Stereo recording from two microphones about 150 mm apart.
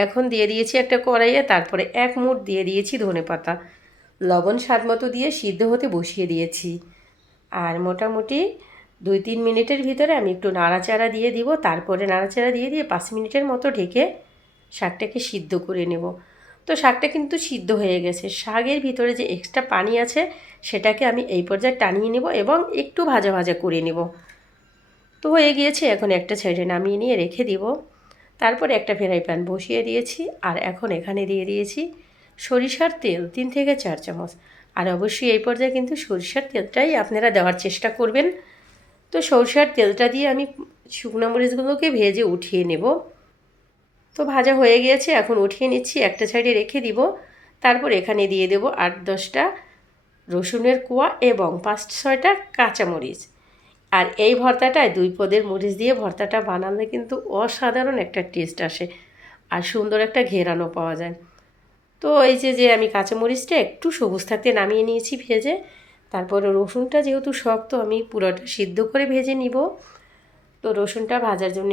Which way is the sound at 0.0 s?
5° right (ahead or behind).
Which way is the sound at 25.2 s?
5° left (ahead or behind).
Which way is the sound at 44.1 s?
10° right (ahead or behind).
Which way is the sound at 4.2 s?
25° right (ahead or behind).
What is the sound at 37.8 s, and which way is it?
A woman's voice, centre (ahead or behind).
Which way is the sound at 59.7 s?
5° right (ahead or behind).